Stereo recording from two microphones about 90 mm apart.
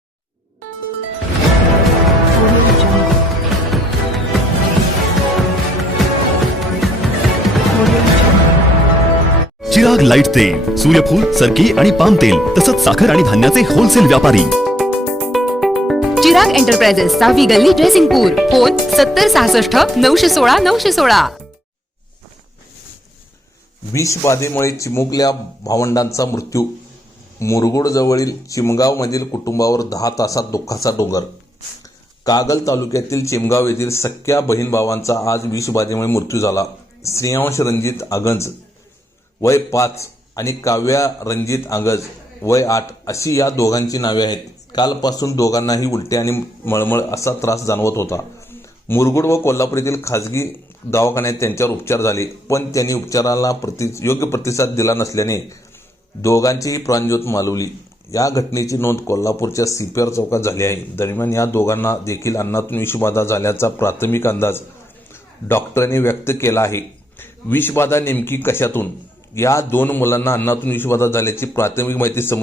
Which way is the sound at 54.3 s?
35° left (ahead or behind).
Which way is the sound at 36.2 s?
35° left (ahead or behind).